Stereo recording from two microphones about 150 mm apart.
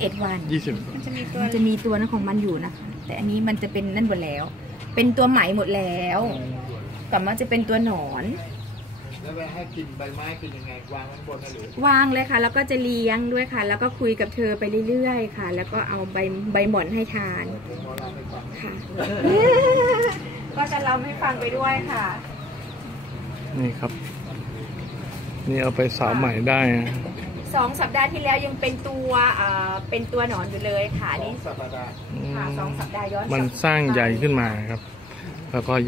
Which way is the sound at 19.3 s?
70° right (ahead or behind).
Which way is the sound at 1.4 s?
55° right (ahead or behind).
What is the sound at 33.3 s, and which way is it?
Speech, 5° right (ahead or behind).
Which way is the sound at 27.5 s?
45° right (ahead or behind).